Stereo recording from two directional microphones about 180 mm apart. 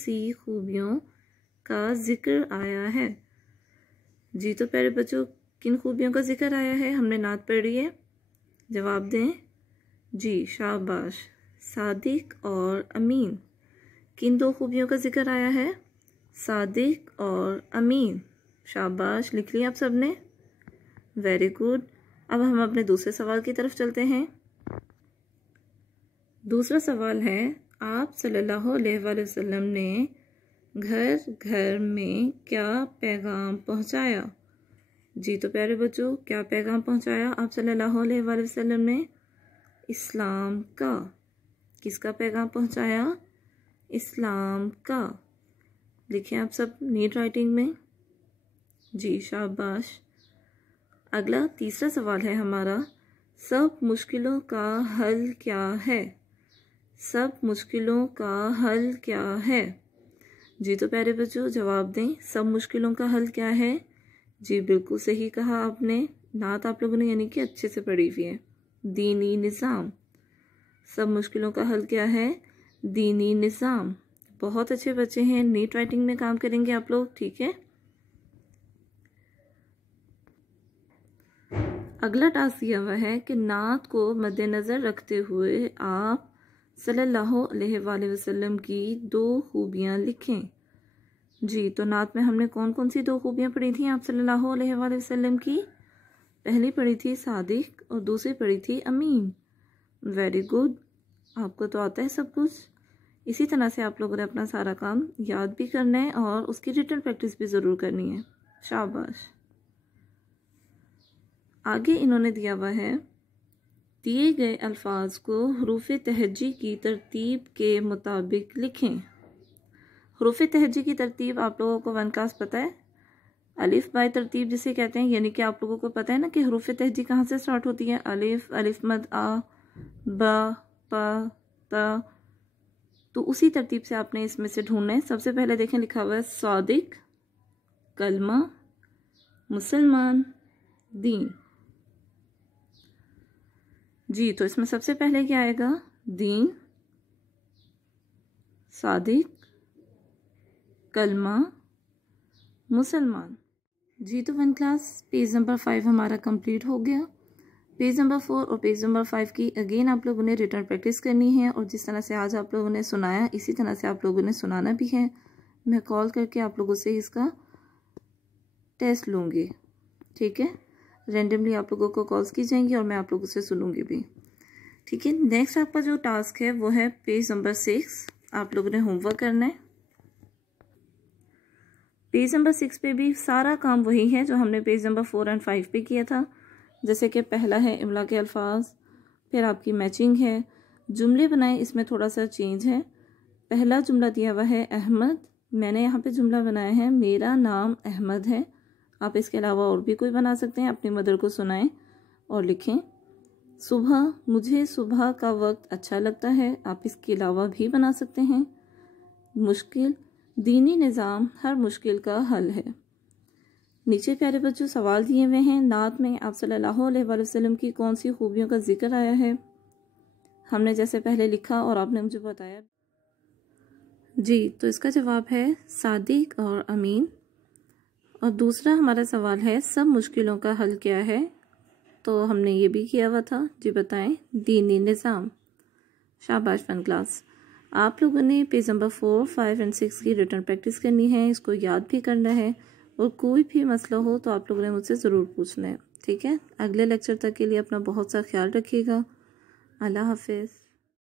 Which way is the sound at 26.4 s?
10° right (ahead or behind).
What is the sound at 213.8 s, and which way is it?
A woman's voice, 20° left (ahead or behind).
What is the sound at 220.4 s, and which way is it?
A woman's voice, 20° left (ahead or behind).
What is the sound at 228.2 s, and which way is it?
Speech, 20° right (ahead or behind).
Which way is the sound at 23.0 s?
10° right (ahead or behind).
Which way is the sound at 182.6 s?
15° left (ahead or behind).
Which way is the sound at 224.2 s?
20° right (ahead or behind).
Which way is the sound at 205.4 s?
20° left (ahead or behind).